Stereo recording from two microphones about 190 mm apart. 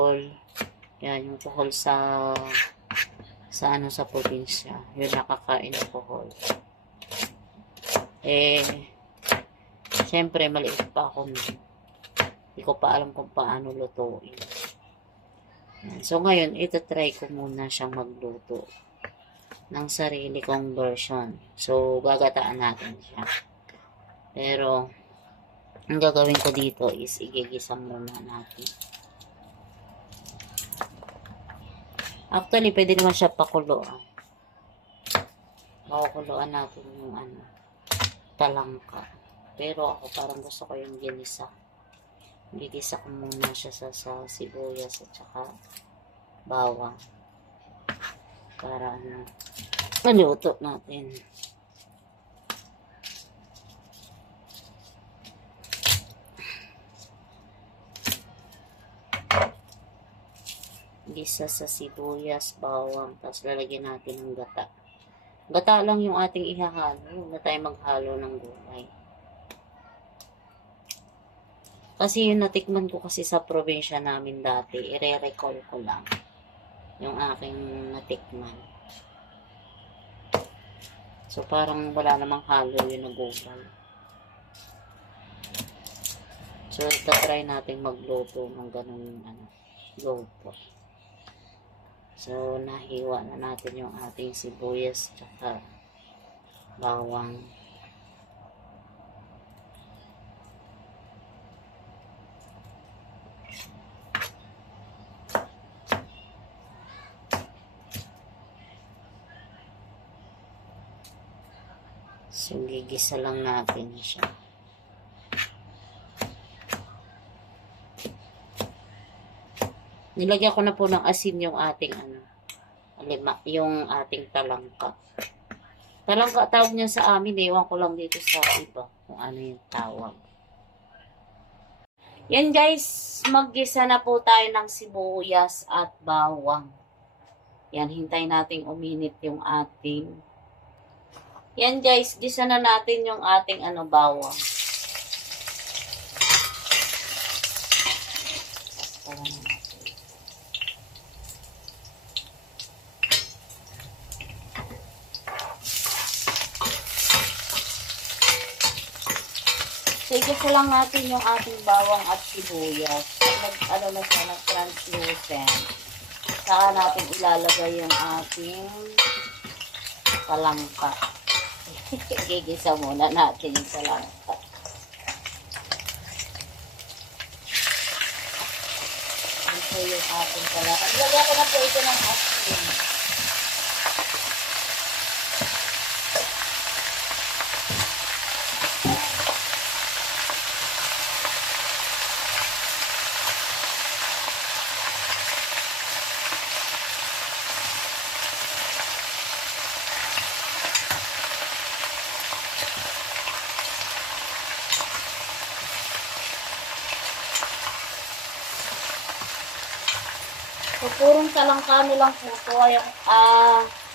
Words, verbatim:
Yan, yung kohol sa sa ano sa probinsya. Yun nakakain ng kohol. Eh, syempre, maliit pa ako. Hindi ko pa alam kung paano lutuin. Yan. So, ngayon, itatry ko muna siyang magluto ng sarili kong version. So, gagataan natin siya. Pero, ang gagawin ko dito is igigisa muna natin. Actually, pwede naman siya pakuloan. Pakukuluan natin yung ano, talangka. Pero ako parang gusto ko yung ginisa. Gigisa ko muna siya sa, sa sibuyas at saka bawang. Para ano, maluto natin. Gisa sa sibuyas, bawang, tapos lalagyan natin ng gata. Gata lang yung ating ihahalo. Huwag na tayo maghalo ng gulay. Kasi yung natikman ko kasi sa probinsya namin dati, ire-recall ko lang yung aking natikman. So parang wala namang halo yun na gulay. So try natin magluto ng ganun ano, luto. So, nahiwa na natin yung ating sibuyas at bawang. So, gigisa lang natin siya. Nilagyan ko na po ng asin yung ating ano, alima, yung ating talangka. Talangka tawag niya sa amin, ewan ko lang dito sa iba kung ano yung tawag. Yan guys, maggisa na po tayo ng sibuyas at bawang. Yan, hintayin natin uminit yung ating. Yan guys, gisa na natin yung ating ano bawang. So, igisa lang natin yung ating bawang at sibuyas. Nag, ano na siya, nag-translucent. Saka natin ilalagay yung ating talangka. Igisa muna natin yung talangka. Ito yung ating talangka. Ilagay ko na po ito ng asin. So, purong talangkano lang po ito. Ay, ah,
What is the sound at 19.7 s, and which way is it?
Speech, 45° right (ahead or behind).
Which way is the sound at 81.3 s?
45° right (ahead or behind).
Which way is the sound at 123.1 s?
45° right (ahead or behind).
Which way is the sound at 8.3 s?
50° right (ahead or behind).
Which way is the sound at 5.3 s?
50° right (ahead or behind).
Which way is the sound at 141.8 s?
25° right (ahead or behind).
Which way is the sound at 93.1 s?
45° right (ahead or behind).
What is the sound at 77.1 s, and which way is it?
Speech, 45° right (ahead or behind).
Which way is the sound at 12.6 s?
50° right (ahead or behind).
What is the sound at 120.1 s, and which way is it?
Speech, 50° right (ahead or behind).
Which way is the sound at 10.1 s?
50° right (ahead or behind).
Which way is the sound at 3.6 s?
50° right (ahead or behind).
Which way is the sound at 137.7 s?
35° right (ahead or behind).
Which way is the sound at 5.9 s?
60° right (ahead or behind).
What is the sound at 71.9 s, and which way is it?
Speech, 50° right (ahead or behind).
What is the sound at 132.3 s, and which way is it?
Speech, 45° right (ahead or behind).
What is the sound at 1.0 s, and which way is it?
Speech, 50° right (ahead or behind).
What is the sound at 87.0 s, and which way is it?
A man's voice, 45° right (ahead or behind).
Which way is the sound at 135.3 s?
35° right (ahead or behind).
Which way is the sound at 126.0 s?
45° right (ahead or behind).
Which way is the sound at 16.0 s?
45° right (ahead or behind).